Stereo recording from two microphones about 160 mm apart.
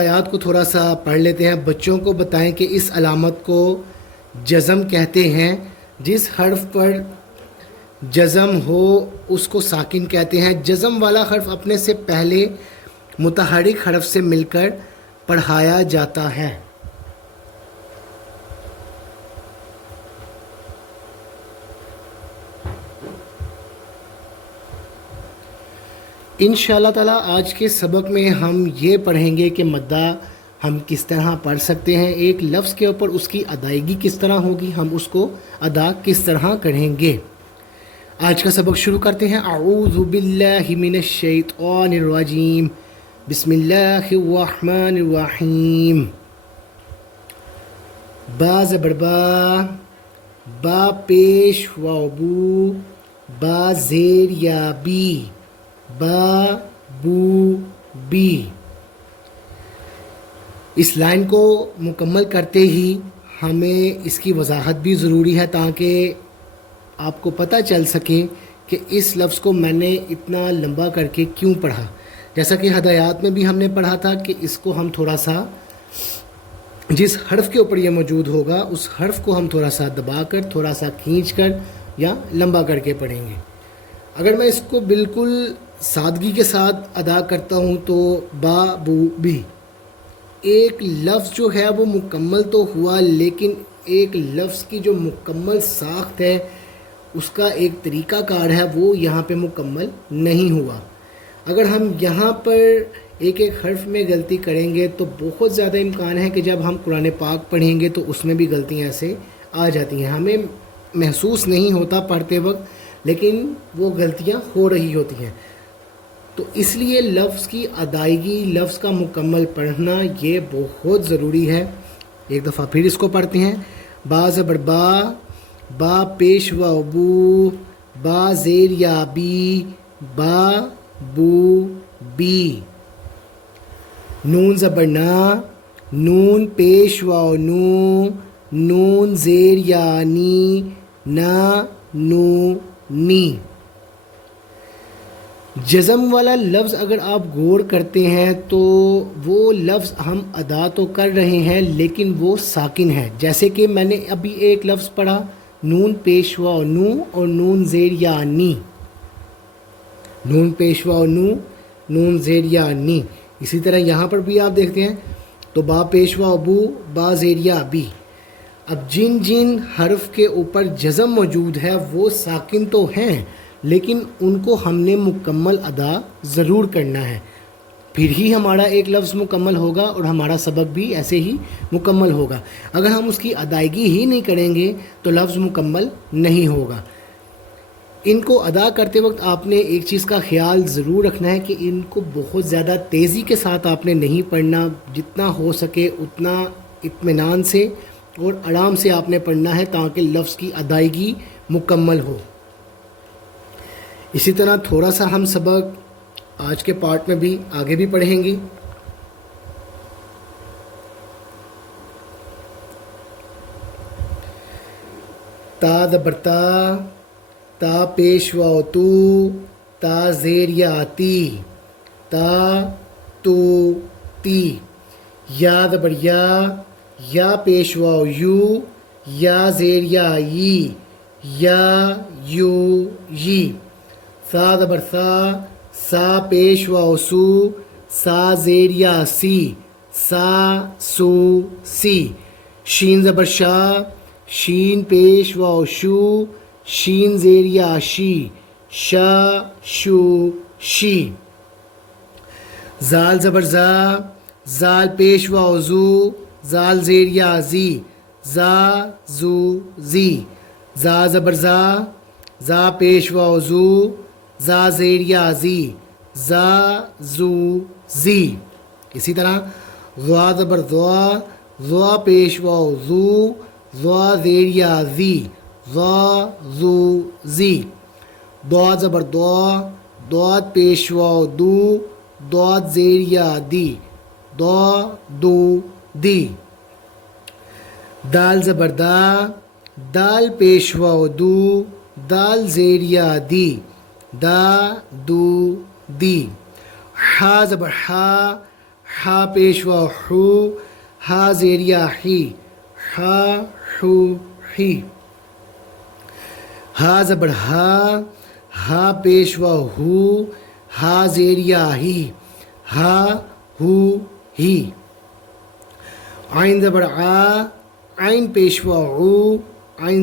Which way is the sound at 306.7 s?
90° left.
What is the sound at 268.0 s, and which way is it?
Speech, 90° left.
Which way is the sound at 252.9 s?
90° left.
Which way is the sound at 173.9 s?
30° left (ahead or behind).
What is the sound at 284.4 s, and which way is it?
Mantra, 75° left (ahead or behind).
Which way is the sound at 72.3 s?
75° left (ahead or behind).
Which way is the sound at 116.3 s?
70° left (ahead or behind).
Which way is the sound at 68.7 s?
70° left (ahead or behind).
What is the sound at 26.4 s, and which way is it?
Speech, 40° left (ahead or behind).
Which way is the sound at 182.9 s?
65° left (ahead or behind).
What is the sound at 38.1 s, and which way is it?
Speech, 70° left (ahead or behind).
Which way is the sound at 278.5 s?
90° left.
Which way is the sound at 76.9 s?
75° left (ahead or behind).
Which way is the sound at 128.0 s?
75° left (ahead or behind).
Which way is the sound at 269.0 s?
80° left.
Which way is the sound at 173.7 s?
40° left (ahead or behind).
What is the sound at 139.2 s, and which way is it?
Mantra, 65° left (ahead or behind).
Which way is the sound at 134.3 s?
50° left (ahead or behind).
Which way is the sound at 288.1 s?
80° left.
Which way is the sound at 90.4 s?
75° left (ahead or behind).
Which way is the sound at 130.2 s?
90° left.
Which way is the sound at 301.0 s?
90° left.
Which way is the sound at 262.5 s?
80° left.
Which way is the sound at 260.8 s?
80° left.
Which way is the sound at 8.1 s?
90° left.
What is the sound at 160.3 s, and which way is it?
Speech, 65° left (ahead or behind).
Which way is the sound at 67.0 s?
55° left (ahead or behind).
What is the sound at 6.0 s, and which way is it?
Speech, 65° left (ahead or behind).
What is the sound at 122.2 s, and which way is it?
Mantra, 80° left.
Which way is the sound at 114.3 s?
55° left (ahead or behind).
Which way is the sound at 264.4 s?
85° left.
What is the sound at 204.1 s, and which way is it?
Speech, 60° left (ahead or behind).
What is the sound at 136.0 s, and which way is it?
Mantra, 45° left (ahead or behind).